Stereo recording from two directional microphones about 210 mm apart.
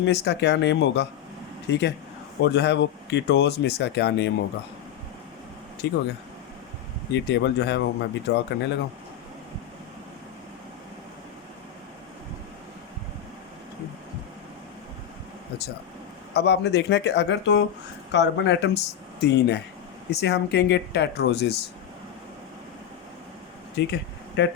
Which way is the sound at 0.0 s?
55° left (ahead or behind).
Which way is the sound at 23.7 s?
55° left (ahead or behind).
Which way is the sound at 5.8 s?
55° left (ahead or behind).